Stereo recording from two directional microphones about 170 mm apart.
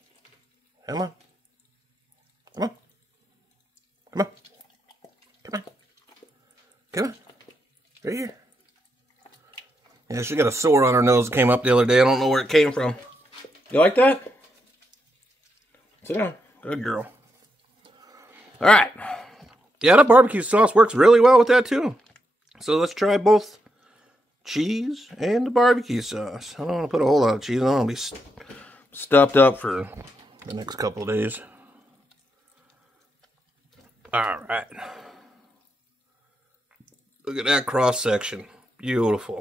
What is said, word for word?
Come on. Come on. Come on. Come on. Come on. Right here. Yeah, she got a sore on her nose that came up the other day. I don't know where it came from. You like that? Sit down. Good girl. All right. Yeah, that barbecue sauce works really well with that too. So let's try both cheese and the barbecue sauce. I don't want to put a whole lot of cheese on. I'll be st stuffed up for the next couple of days. All right. Look at that cross section. Beautiful.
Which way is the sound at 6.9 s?
20° right (ahead or behind).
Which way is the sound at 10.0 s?
15° right (ahead or behind).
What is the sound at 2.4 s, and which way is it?
Dog, 25° right (ahead or behind).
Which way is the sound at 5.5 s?
20° right (ahead or behind).